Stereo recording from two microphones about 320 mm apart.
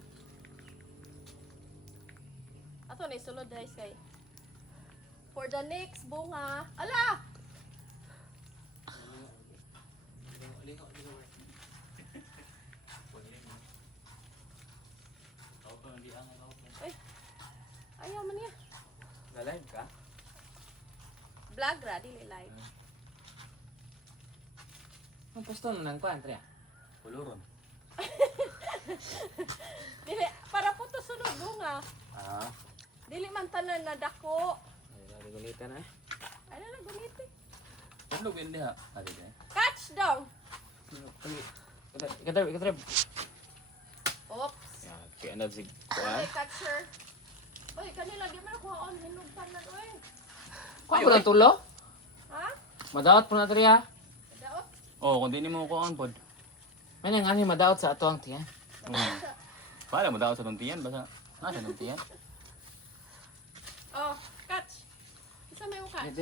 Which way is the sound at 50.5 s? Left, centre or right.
Centre.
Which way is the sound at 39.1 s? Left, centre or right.
Centre.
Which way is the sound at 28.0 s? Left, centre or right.
Centre.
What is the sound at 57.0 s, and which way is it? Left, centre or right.
Speech, centre.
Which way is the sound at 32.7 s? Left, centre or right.
Centre.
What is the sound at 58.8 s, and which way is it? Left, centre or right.
Speech, centre.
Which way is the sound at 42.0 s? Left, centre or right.
Centre.